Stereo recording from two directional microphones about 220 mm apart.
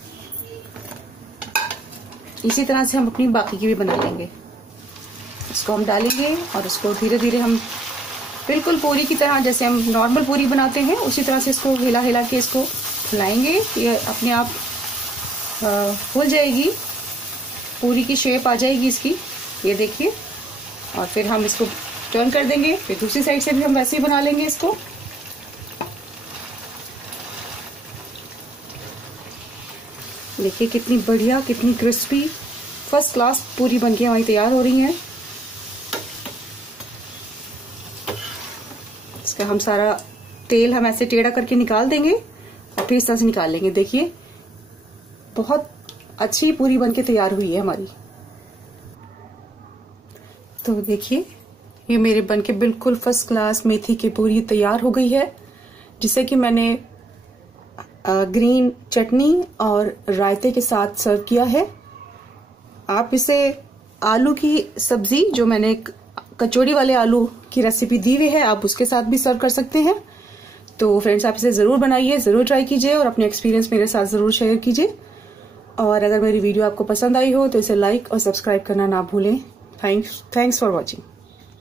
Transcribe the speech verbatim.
इसी तरह से हम अपनी बाकी की भी बना लेंगे। इसको हम डालेंगे और इसको धीरे धीरे हम बिल्कुल पूरी की तरह, जैसे हम नॉर्मल पूरी बनाते हैं उसी तरह से इसको हिला हिला के इसको फुलाएंगे। ये अपने आप फूल जाएगी, पूरी की शेप आ जाएगी इसकी, ये देखिए। और फिर हम इसको टर्न कर देंगे, फिर दूसरी साइड से भी हम वैसे ही बना लेंगे इसको। देखिए कितनी बढ़िया, कितनी क्रिस्पी, फर्स्ट क्लास पूरी बनके हमारी तैयार हो रही है। इसका हम सारा तेल हम ऐसे टेढ़ा करके निकाल देंगे और फिर इस तरह से निकाल लेंगे। देखिए बहुत अच्छी पूरी बनके तैयार हुई है हमारी। तो देखिए ये मेरे बनके बिल्कुल फर्स्ट क्लास मेथी की पूरी तैयार हो गई है, जिसे कि मैंने ग्रीन चटनी और रायते के साथ सर्व किया है। आप इसे आलू की सब्जी, जो मैंने कचौड़ी वाले आलू की रेसिपी दी हुई है, आप उसके साथ भी सर्व कर सकते हैं। तो फ्रेंड्स आप इसे जरूर बनाइए, जरूर ट्राई कीजिए और अपने एक्सपीरियंस मेरे साथ जरूर शेयर कीजिए। और अगर मेरी वीडियो आपको पसंद आई हो तो इसे लाइक और सब्सक्राइब करना ना भूलें। Thanks thanks for watching.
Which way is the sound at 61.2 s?
15° left (ahead or behind).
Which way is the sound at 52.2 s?
20° left (ahead or behind).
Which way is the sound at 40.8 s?
25° left (ahead or behind).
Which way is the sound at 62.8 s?
15° left (ahead or behind).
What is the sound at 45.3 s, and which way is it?
Speech, 15° left (ahead or behind).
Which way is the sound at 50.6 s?
20° left (ahead or behind).